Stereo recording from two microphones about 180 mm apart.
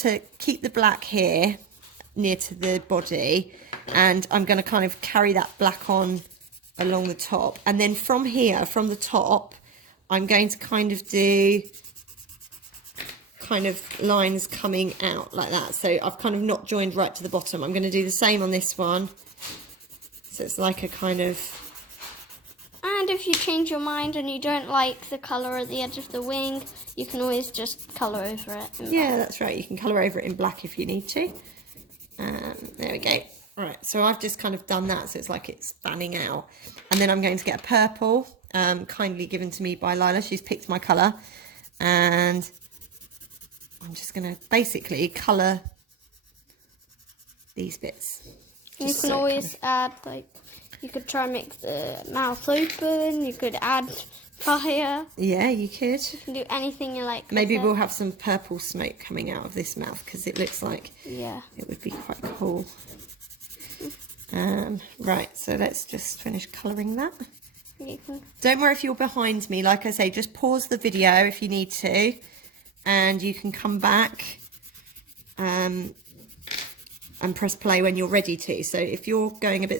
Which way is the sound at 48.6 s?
10° left (ahead or behind).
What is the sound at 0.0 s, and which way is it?
A woman's voice, 55° right (ahead or behind).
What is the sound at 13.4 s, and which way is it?
Speech, 45° right (ahead or behind).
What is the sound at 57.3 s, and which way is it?
Speech, 60° right (ahead or behind).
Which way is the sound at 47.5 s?
60° right (ahead or behind).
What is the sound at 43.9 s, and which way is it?
Speech, 55° right (ahead or behind).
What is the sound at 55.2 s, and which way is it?
Speech, 60° right (ahead or behind).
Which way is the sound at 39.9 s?
60° right (ahead or behind).